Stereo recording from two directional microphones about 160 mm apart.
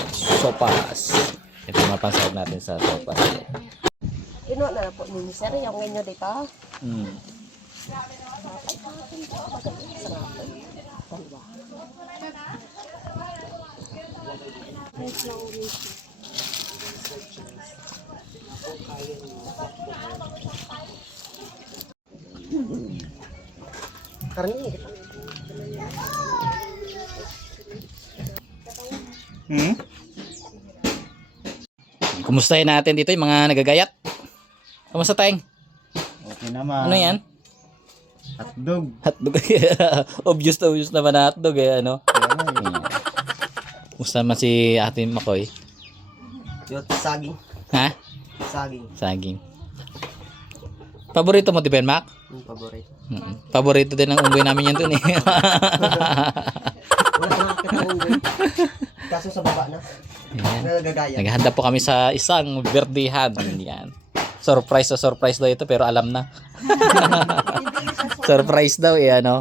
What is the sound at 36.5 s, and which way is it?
A man's voice, 20° right (ahead or behind).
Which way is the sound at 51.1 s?
10° right (ahead or behind).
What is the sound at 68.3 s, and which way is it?
Speech, 20° right (ahead or behind).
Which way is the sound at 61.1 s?
Centre (ahead or behind).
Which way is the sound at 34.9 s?
10° right (ahead or behind).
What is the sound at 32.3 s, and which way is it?
A man's voice, 10° right (ahead or behind).